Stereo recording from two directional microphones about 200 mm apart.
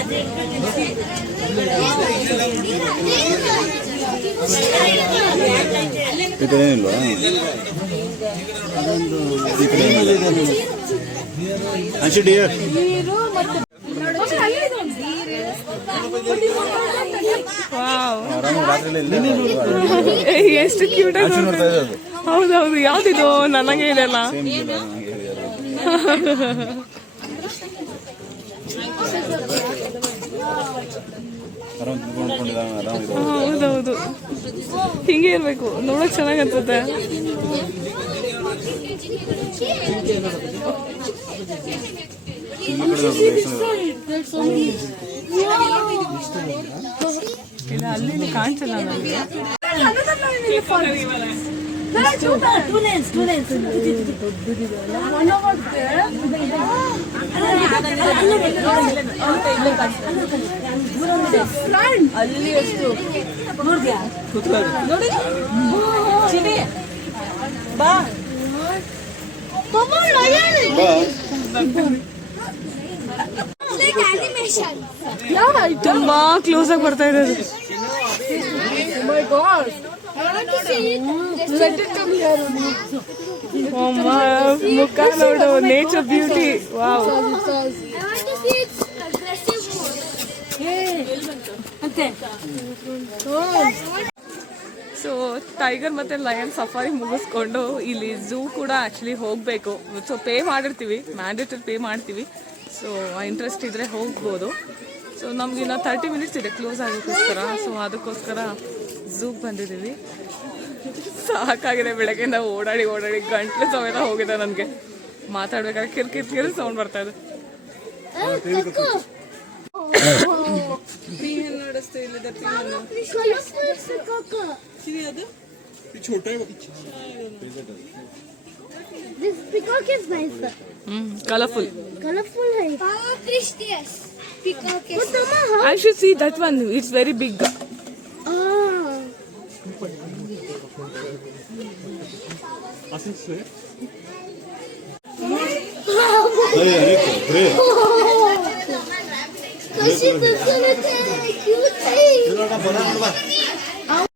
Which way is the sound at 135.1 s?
50° right (ahead or behind).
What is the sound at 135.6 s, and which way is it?
Speech, 10° right (ahead or behind).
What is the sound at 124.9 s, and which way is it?
Speech, 45° left (ahead or behind).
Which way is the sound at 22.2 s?
5° left (ahead or behind).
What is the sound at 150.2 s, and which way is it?
A child's voice, 40° left (ahead or behind).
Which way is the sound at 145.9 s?
30° left (ahead or behind).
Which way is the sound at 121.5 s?
45° left (ahead or behind).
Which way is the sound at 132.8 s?
40° left (ahead or behind).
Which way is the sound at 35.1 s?
5° left (ahead or behind).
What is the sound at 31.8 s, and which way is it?
Speech, 15° right (ahead or behind).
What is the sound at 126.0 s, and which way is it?
Speech, 55° left (ahead or behind).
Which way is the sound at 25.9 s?
Centre (ahead or behind).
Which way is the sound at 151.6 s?
40° left (ahead or behind).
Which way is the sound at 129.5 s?
45° right (ahead or behind).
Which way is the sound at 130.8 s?
5° right (ahead or behind).